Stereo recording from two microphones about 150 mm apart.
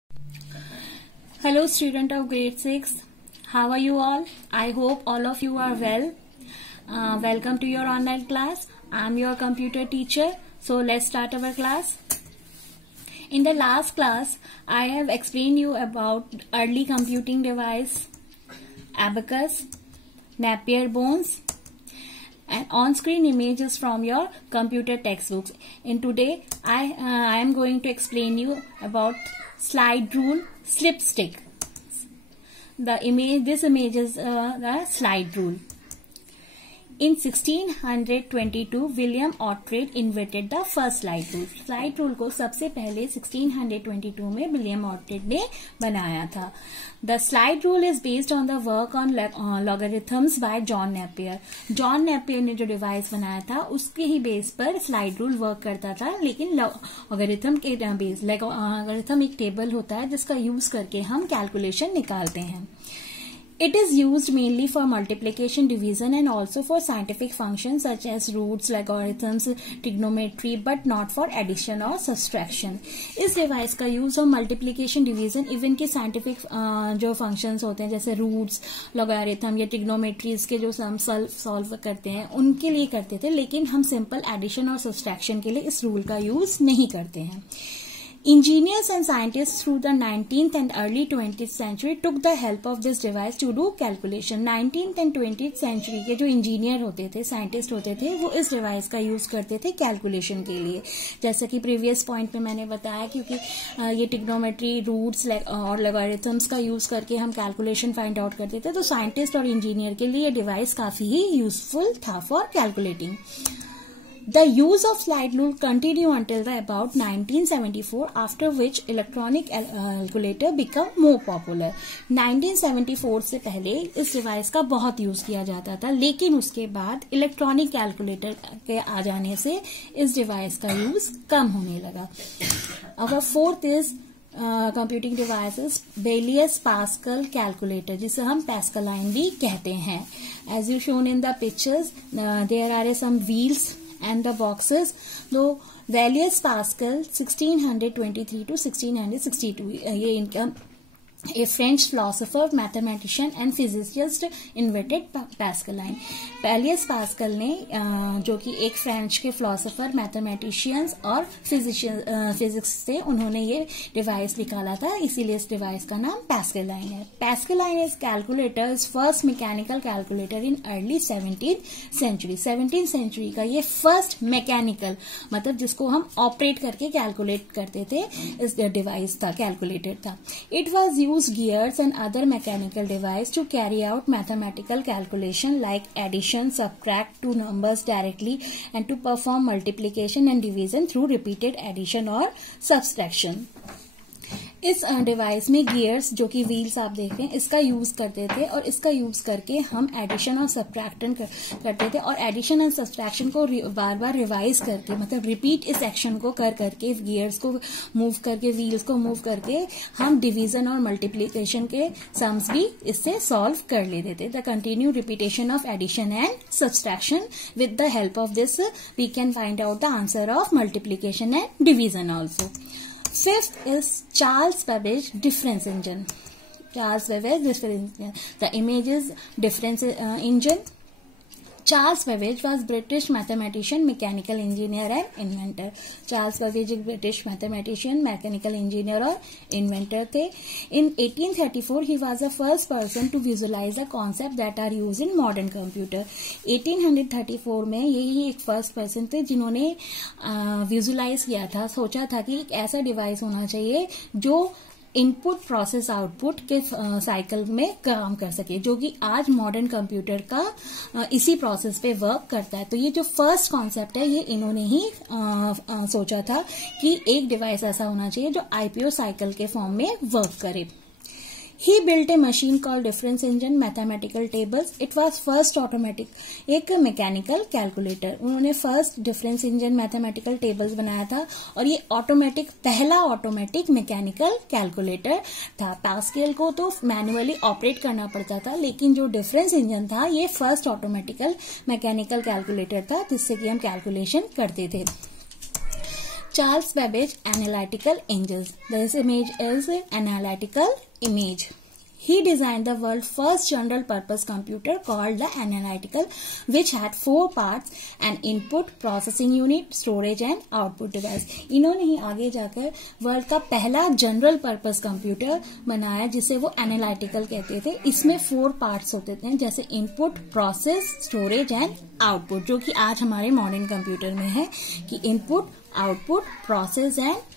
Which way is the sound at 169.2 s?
45° left (ahead or behind).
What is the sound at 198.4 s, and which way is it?
A woman's voice, 30° left (ahead or behind).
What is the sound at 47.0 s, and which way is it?
A woman's voice, 50° left (ahead or behind).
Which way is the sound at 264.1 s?
60° left (ahead or behind).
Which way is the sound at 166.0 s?
55° left (ahead or behind).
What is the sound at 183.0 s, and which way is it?
A woman's voice, 25° left (ahead or behind).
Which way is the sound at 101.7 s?
40° left (ahead or behind).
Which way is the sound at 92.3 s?
45° left (ahead or behind).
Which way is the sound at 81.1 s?
40° left (ahead or behind).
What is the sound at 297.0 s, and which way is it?
Speech, 50° left (ahead or behind).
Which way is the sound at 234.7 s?
60° left (ahead or behind).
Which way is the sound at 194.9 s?
50° left (ahead or behind).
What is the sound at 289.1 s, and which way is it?
Speech, 70° left (ahead or behind).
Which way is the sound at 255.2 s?
40° left (ahead or behind).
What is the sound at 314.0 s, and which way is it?
A woman's voice, 40° left (ahead or behind).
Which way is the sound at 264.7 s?
50° left (ahead or behind).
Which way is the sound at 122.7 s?
50° left (ahead or behind).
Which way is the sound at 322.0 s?
40° left (ahead or behind).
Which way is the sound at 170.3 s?
60° left (ahead or behind).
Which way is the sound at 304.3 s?
45° left (ahead or behind).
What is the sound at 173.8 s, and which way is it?
A woman's voice, 30° left (ahead or behind).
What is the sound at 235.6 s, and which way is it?
A woman's voice, 40° left (ahead or behind).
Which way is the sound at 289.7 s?
50° left (ahead or behind).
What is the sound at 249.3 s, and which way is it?
A woman's voice, 45° left (ahead or behind).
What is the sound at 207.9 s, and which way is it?
A woman's voice, 35° left (ahead or behind).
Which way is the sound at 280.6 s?
50° left (ahead or behind).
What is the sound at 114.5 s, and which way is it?
A woman's voice, 50° left (ahead or behind).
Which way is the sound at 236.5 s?
60° left (ahead or behind).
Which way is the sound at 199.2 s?
60° left (ahead or behind).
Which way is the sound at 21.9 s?
50° left (ahead or behind).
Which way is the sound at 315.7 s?
55° left (ahead or behind).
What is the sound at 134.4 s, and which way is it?
A woman's voice, 55° left (ahead or behind).